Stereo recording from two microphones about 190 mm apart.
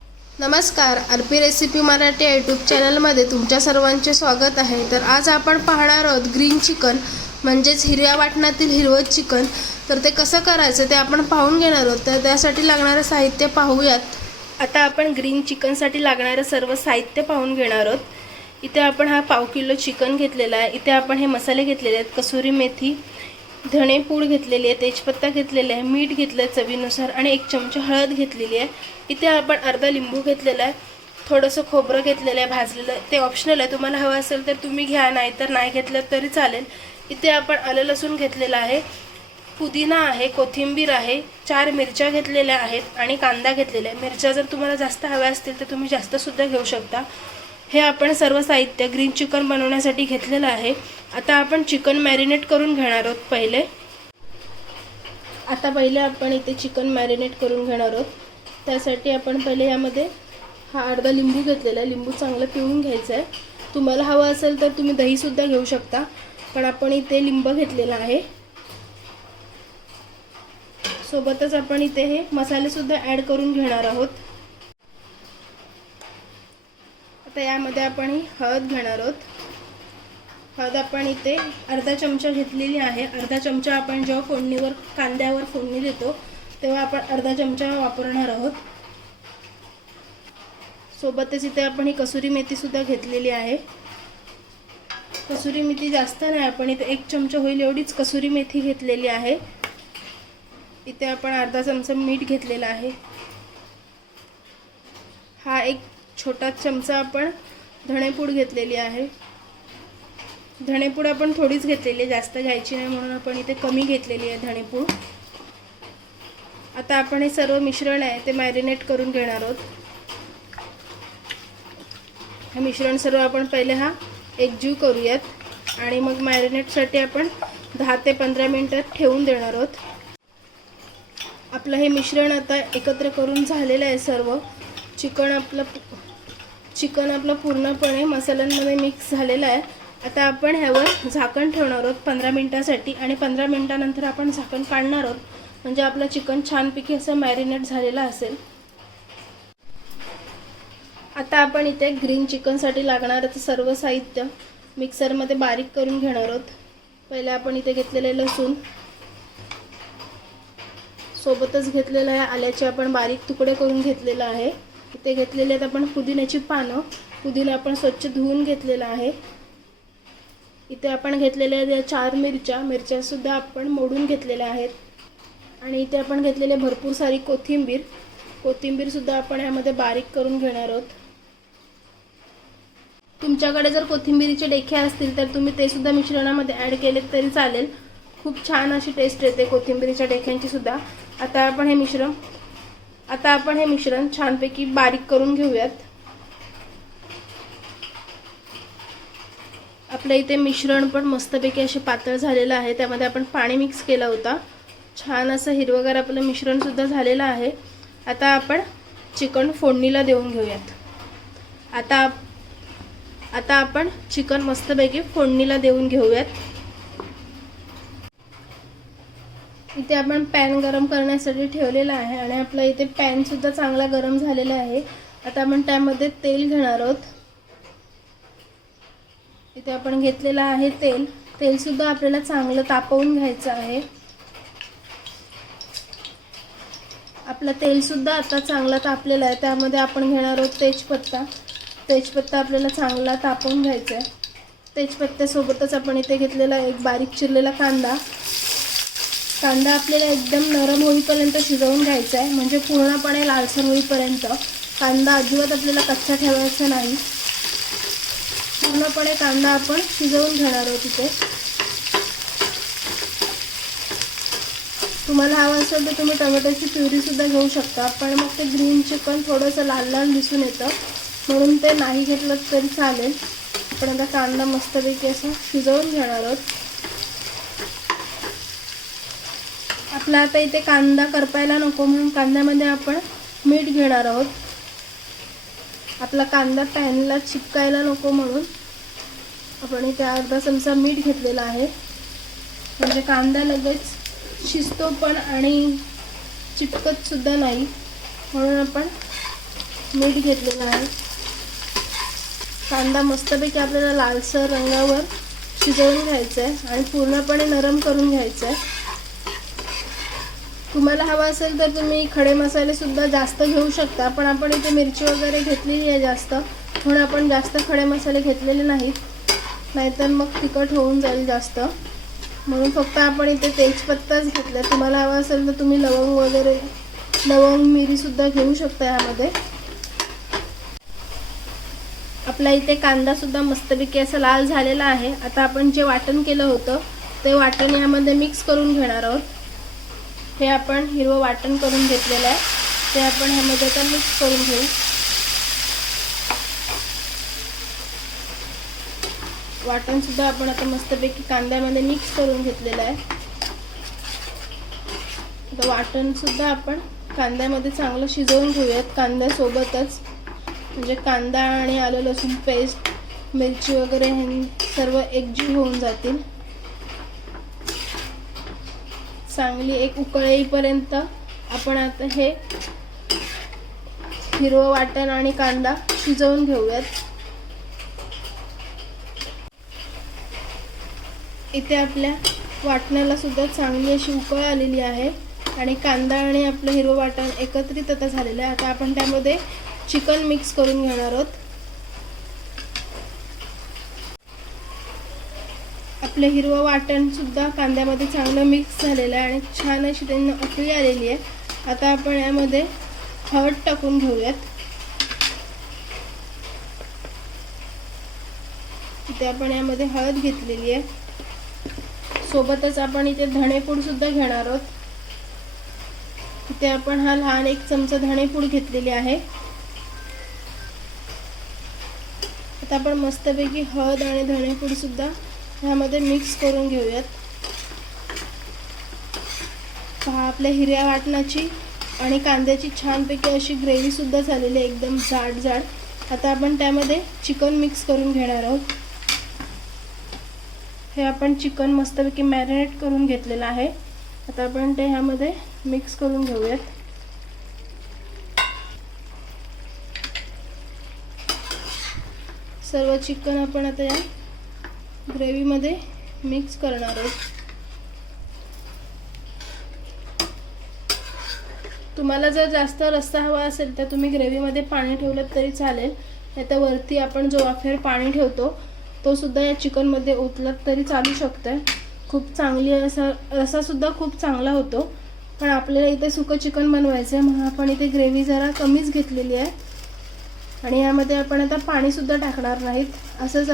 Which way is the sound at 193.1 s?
10° left (ahead or behind).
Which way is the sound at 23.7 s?
Centre (ahead or behind).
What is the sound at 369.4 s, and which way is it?
A woman's voice, 25° right (ahead or behind).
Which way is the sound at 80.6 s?
50° right (ahead or behind).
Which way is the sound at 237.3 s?
15° right (ahead or behind).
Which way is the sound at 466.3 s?
50° right (ahead or behind).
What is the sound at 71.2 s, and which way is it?
A woman's voice, 50° right (ahead or behind).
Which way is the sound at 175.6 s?
15° right (ahead or behind).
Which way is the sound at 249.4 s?
25° right (ahead or behind).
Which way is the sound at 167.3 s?
40° right (ahead or behind).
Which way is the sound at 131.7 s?
45° right (ahead or behind).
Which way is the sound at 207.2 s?
Centre (ahead or behind).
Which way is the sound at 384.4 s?
45° right (ahead or behind).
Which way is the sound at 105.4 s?
45° right (ahead or behind).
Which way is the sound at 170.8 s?
10° right (ahead or behind).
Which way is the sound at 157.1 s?
25° right (ahead or behind).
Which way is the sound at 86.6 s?
50° right (ahead or behind).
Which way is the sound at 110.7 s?
50° right (ahead or behind).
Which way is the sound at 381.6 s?
45° right (ahead or behind).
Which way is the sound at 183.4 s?
15° left (ahead or behind).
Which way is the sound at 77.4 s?
45° right (ahead or behind).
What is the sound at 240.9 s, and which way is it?
Frying, 20° right (ahead or behind).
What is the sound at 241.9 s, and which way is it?
A woman's voice, 20° right (ahead or behind).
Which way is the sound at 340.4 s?
10° left (ahead or behind).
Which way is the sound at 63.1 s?
30° right (ahead or behind).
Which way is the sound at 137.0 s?
50° right (ahead or behind).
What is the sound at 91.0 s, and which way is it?
A woman's voice, 40° right (ahead or behind).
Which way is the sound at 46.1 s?
Centre (ahead or behind).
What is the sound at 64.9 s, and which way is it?
Speech, 40° right (ahead or behind).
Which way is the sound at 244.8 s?
15° right (ahead or behind).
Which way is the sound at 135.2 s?
45° right (ahead or behind).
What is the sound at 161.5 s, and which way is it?
A woman's voice, 20° right (ahead or behind).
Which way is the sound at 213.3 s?
Centre (ahead or behind).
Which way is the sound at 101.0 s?
45° right (ahead or behind).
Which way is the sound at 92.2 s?
45° right (ahead or behind).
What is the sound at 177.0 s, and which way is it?
A woman's voice, 40° right (ahead or behind).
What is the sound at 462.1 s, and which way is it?
A woman's voice, 45° right (ahead or behind).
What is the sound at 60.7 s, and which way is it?
Speech, 25° right (ahead or behind).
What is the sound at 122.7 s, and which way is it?
A woman's voice, 40° right (ahead or behind).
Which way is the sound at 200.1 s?
Centre (ahead or behind).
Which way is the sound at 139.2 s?
45° right (ahead or behind).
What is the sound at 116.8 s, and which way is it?
A woman's voice, 45° right (ahead or behind).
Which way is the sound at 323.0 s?
20° right (ahead or behind).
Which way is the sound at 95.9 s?
50° right (ahead or behind).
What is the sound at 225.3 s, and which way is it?
A woman's voice, 10° right (ahead or behind).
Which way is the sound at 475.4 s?
20° right (ahead or behind).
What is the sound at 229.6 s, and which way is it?
A woman's voice, 15° right (ahead or behind).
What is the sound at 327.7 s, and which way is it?
Speech, 20° right (ahead or behind).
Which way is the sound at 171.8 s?
20° right (ahead or behind).